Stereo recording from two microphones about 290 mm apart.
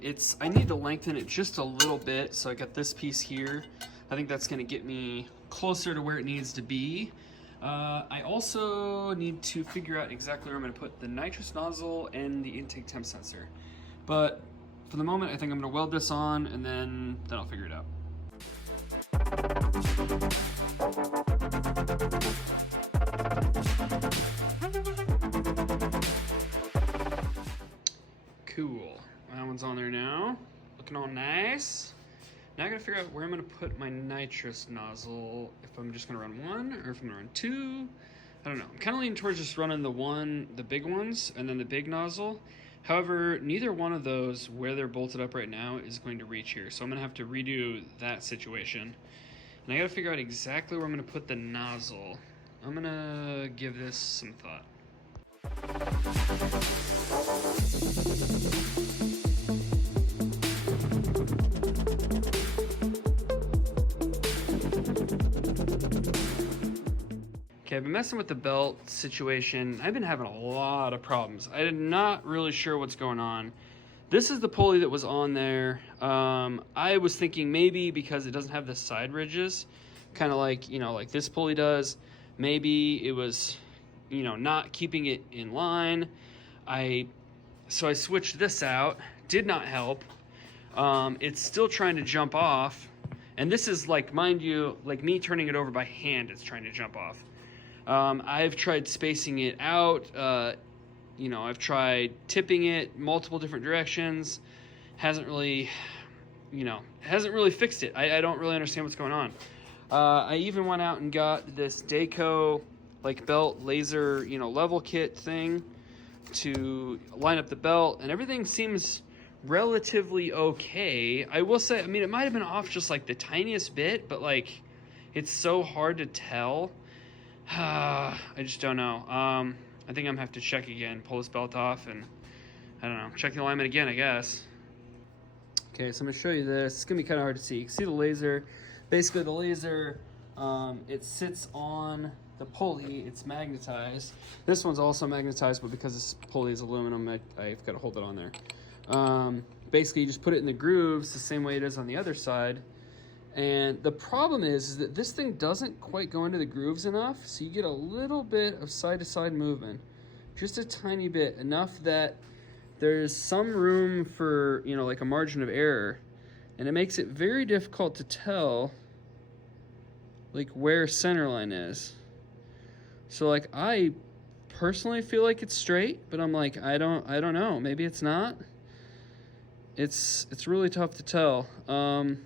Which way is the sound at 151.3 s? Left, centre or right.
Centre.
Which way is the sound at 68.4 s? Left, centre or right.
Centre.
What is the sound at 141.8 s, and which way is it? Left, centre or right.
Speech, centre.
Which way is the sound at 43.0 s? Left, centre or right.
Centre.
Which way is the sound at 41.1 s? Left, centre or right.
Centre.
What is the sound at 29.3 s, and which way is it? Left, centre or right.
A man's voice, centre.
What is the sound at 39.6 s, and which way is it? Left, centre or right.
A man's voice, centre.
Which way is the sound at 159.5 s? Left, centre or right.
Centre.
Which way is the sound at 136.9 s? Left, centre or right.
Centre.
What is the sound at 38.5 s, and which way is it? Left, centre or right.
Speech, centre.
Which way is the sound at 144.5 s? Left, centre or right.
Centre.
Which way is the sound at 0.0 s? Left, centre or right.
Centre.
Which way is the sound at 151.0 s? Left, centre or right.
Left.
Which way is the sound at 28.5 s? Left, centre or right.
Centre.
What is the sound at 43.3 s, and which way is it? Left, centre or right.
Speech, centre.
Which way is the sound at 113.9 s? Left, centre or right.
Centre.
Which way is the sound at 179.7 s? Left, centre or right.
Centre.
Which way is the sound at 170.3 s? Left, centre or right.
Centre.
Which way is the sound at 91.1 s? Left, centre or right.
Centre.